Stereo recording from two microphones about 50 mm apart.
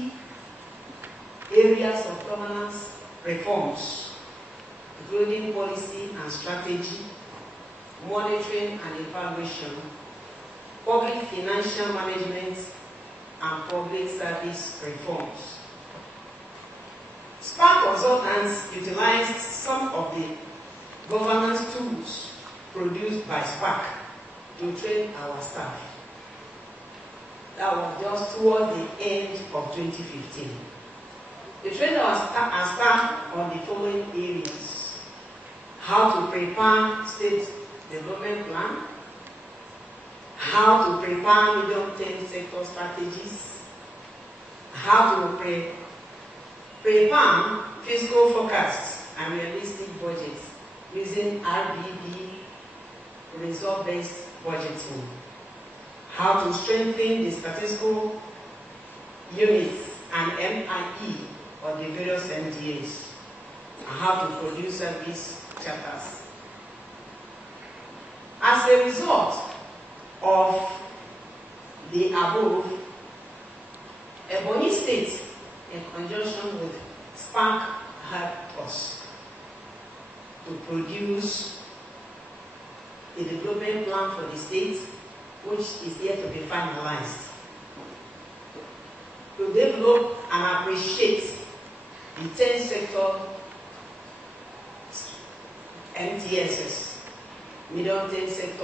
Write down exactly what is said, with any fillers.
areas of governance reforms, including policy and strategy, monitoring and evaluation, public financial management, and public service reforms. SPARC consultants utilized some of the governance tools produced by SPARC to train our staff. That was just toward the end of twenty fifteen. They trained our staff on the following areas: how to prepare state development plan, how to prepare medium-term sector strategies, how to pre prepare fiscal forecasts and realistic budgets using R B B, result-based budgeting, how to strengthen the statistical units and M I E of the various M D As, and how to produce service charters. As a result of the above, Ebonyi State, in conjunction with SPARC, helped us to produce a development plan for the state, which is yet to be finalized, to develop and appreciate the ten sector M T Ss, medium-term sector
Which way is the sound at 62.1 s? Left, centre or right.
Left.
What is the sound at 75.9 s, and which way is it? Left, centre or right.
A man's voice, left.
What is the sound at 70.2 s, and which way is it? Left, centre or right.
A man's voice, left.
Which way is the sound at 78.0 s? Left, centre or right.
Left.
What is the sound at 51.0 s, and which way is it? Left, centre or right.
Speech, left.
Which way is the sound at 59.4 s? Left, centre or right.
Left.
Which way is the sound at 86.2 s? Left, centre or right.
Left.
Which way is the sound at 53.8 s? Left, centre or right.
Centre.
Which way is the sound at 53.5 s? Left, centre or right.
Left.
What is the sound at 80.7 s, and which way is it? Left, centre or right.
Speech, left.